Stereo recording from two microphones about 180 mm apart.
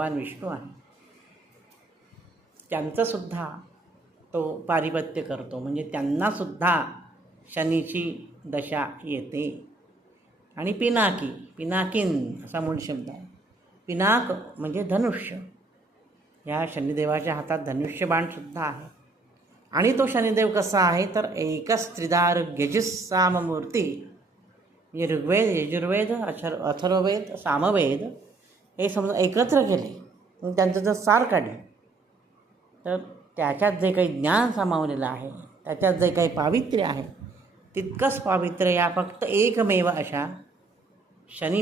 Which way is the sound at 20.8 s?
20° right (ahead or behind).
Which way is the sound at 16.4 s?
10° right (ahead or behind).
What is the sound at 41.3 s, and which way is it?
A woman's voice, 10° right (ahead or behind).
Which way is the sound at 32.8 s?
10° right (ahead or behind).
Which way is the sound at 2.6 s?
10° right (ahead or behind).